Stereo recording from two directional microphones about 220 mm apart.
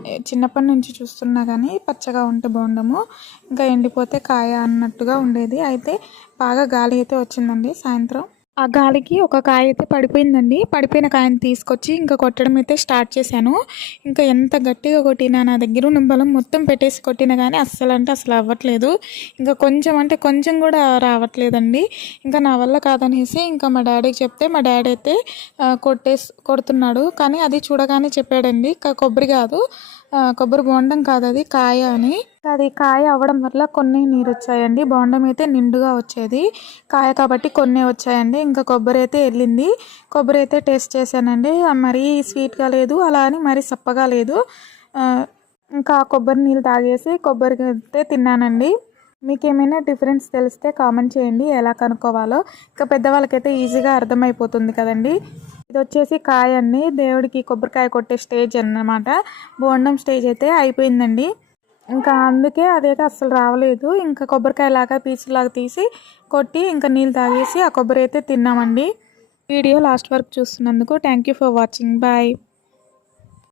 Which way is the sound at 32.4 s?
25° left (ahead or behind).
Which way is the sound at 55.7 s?
25° left (ahead or behind).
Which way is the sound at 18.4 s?
45° left (ahead or behind).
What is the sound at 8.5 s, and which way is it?
Speech, 45° left (ahead or behind).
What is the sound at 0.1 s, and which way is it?
A woman's voice, 30° left (ahead or behind).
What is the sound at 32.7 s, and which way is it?
A woman's voice, 15° left (ahead or behind).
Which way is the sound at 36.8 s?
25° left (ahead or behind).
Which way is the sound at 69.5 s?
45° left (ahead or behind).